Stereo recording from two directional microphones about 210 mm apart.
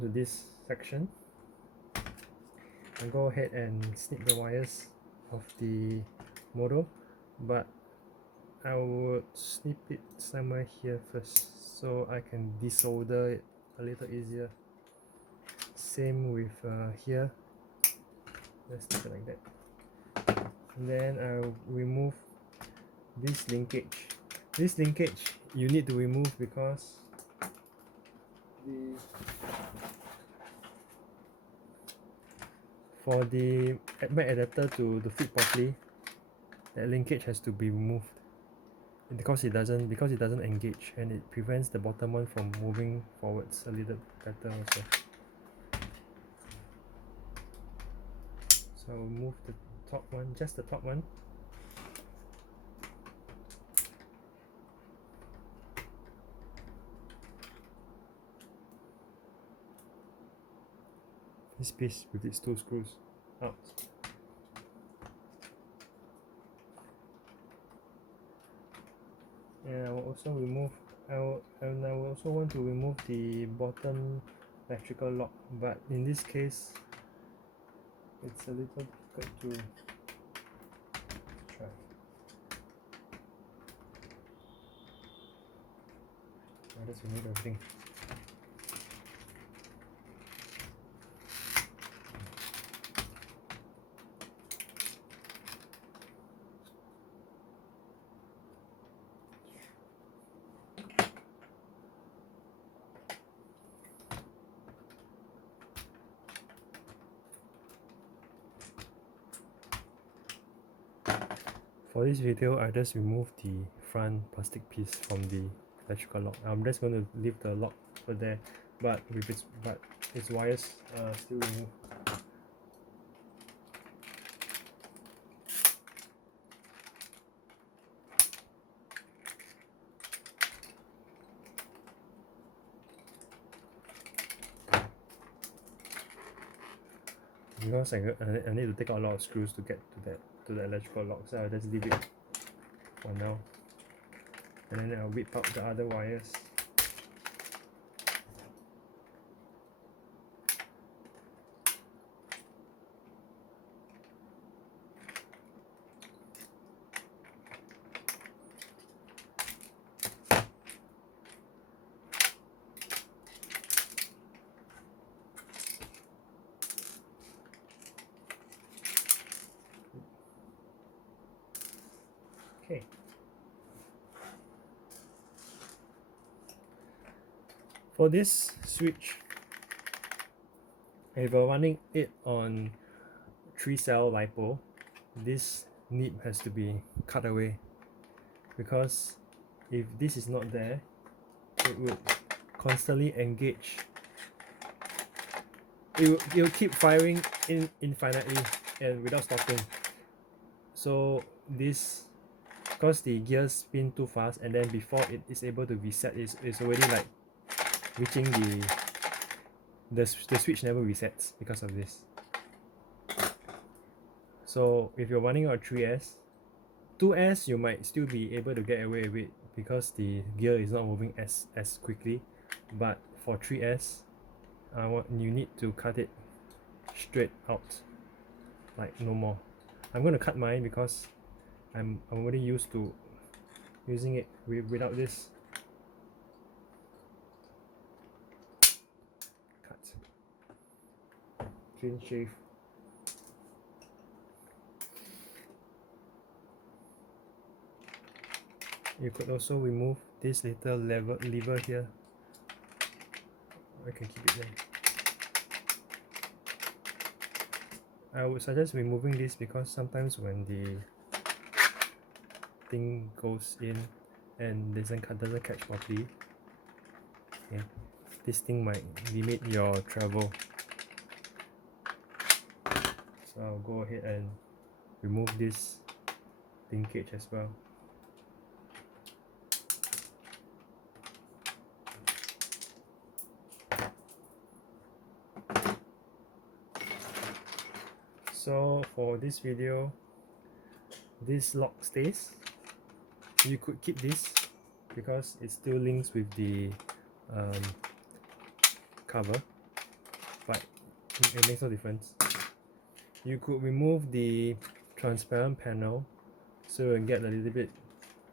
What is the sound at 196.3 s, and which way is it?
Speech, 55° right (ahead or behind).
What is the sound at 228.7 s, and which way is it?
Speech, 50° right (ahead or behind).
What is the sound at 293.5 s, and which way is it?
Speech, 55° right (ahead or behind).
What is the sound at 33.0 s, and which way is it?
Speech, 45° right (ahead or behind).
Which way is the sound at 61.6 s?
40° right (ahead or behind).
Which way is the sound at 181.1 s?
45° right (ahead or behind).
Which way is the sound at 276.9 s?
55° right (ahead or behind).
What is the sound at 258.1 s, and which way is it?
Speech, 55° right (ahead or behind).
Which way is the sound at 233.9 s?
55° right (ahead or behind).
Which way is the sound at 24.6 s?
50° right (ahead or behind).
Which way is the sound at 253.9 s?
50° right (ahead or behind).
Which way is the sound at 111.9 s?
50° right (ahead or behind).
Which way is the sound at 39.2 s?
45° right (ahead or behind).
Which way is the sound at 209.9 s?
50° right (ahead or behind).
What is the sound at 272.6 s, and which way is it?
Scissors, 5° left (ahead or behind).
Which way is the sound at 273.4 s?
50° right (ahead or behind).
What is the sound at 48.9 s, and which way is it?
Speech, 50° right (ahead or behind).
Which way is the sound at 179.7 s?
10° right (ahead or behind).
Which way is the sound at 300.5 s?
50° right (ahead or behind).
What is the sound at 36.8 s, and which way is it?
Speech, 55° right (ahead or behind).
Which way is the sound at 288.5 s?
50° right (ahead or behind).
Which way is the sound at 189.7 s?
50° right (ahead or behind).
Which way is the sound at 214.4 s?
50° right (ahead or behind).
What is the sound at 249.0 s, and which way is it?
Speech, 55° right (ahead or behind).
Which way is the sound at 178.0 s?
45° right (ahead or behind).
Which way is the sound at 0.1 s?
55° right (ahead or behind).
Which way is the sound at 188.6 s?
50° right (ahead or behind).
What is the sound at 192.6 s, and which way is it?
Speech, 50° right (ahead or behind).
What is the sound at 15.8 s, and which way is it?
Speech, 55° right (ahead or behind).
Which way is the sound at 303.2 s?
50° right (ahead or behind).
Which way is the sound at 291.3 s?
55° right (ahead or behind).